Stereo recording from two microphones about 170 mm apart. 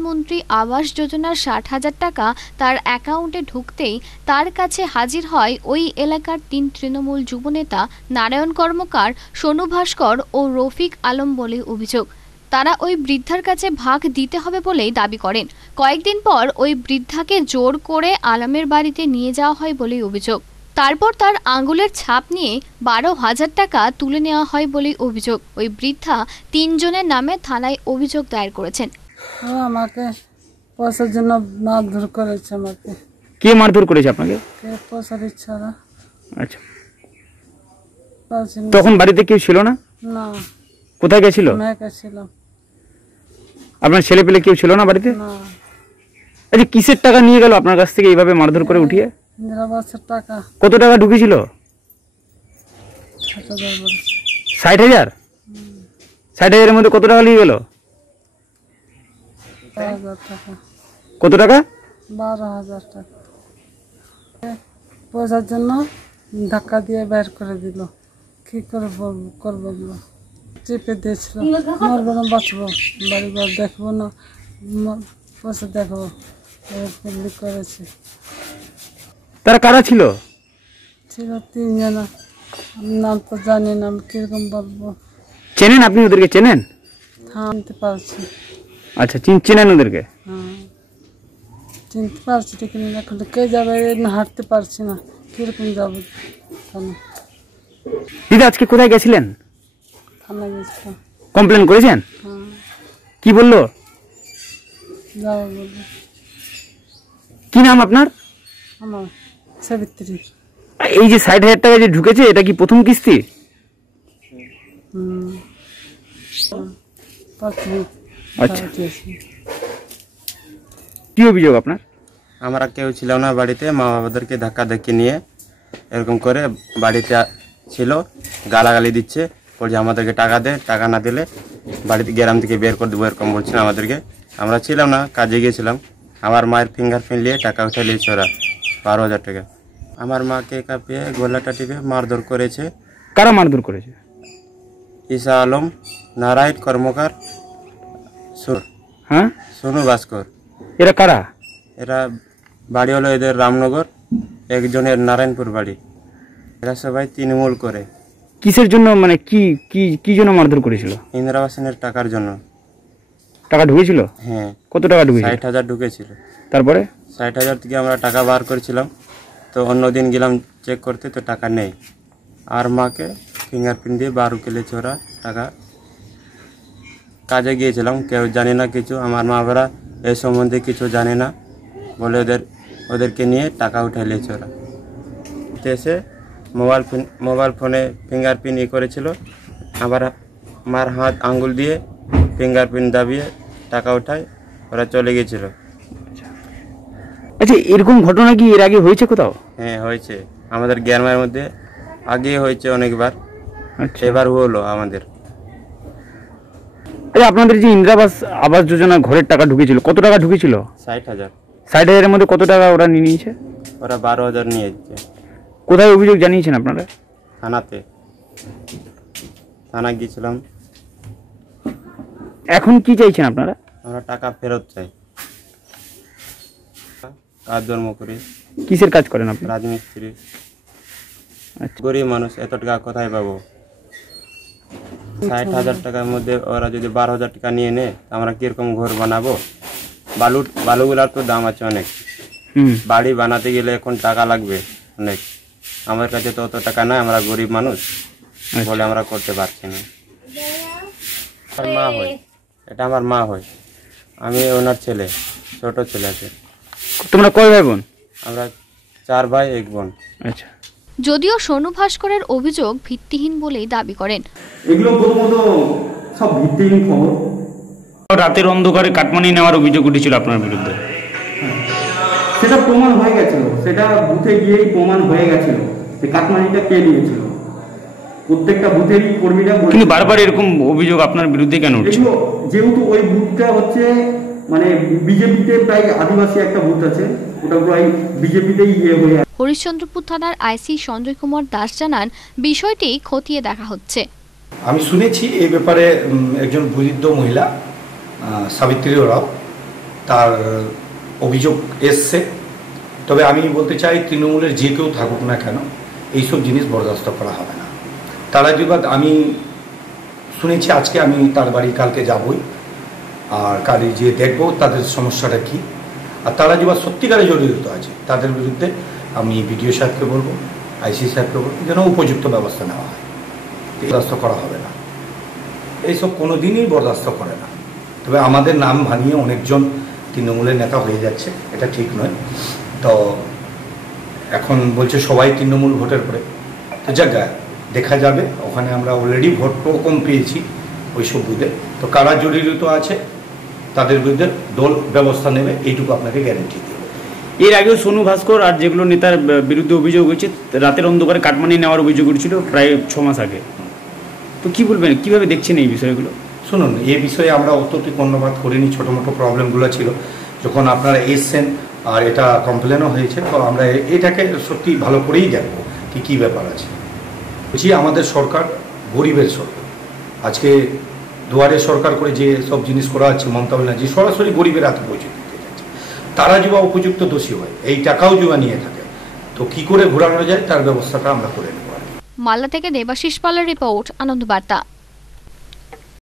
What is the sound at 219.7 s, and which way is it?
Speech, 25° right (ahead or behind).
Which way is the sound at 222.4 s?
5° right (ahead or behind).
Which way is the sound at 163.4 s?
5° left (ahead or behind).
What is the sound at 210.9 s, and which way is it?
Speech, 20° right (ahead or behind).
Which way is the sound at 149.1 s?
10° left (ahead or behind).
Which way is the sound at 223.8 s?
25° right (ahead or behind).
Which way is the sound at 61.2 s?
15° left (ahead or behind).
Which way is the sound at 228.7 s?
Centre (ahead or behind).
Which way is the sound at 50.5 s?
10° left (ahead or behind).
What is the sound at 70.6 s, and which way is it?
Speech, 5° right (ahead or behind).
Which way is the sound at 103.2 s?
10° left (ahead or behind).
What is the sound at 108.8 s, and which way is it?
Speech, 10° right (ahead or behind).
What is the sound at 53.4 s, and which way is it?
Speech, 35° left (ahead or behind).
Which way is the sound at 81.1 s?
Centre (ahead or behind).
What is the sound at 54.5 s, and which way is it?
Speech, 10° left (ahead or behind).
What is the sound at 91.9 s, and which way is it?
Speech, centre (ahead or behind).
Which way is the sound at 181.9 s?
Centre (ahead or behind).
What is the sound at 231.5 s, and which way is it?
Speech, 5° right (ahead or behind).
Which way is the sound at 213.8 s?
20° right (ahead or behind).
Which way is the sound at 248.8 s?
15° right (ahead or behind).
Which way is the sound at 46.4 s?
5° left (ahead or behind).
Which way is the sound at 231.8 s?
25° right (ahead or behind).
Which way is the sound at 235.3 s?
25° right (ahead or behind).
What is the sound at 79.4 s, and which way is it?
A man's voice, 10° left (ahead or behind).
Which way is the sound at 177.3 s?
5° left (ahead or behind).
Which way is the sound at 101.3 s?
10° left (ahead or behind).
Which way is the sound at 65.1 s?
5° right (ahead or behind).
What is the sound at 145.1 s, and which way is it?
Speech, centre (ahead or behind).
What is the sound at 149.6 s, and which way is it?
Speech, centre (ahead or behind).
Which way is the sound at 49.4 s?
5° right (ahead or behind).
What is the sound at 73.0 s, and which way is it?
Speech, 5° right (ahead or behind).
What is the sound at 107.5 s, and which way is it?
Speech, 10° left (ahead or behind).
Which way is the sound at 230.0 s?
30° right (ahead or behind).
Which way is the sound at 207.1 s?
5° right (ahead or behind).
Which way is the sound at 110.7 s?
10° left (ahead or behind).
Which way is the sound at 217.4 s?
25° right (ahead or behind).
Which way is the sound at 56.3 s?
10° left (ahead or behind).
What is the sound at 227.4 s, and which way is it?
Speech, 25° right (ahead or behind).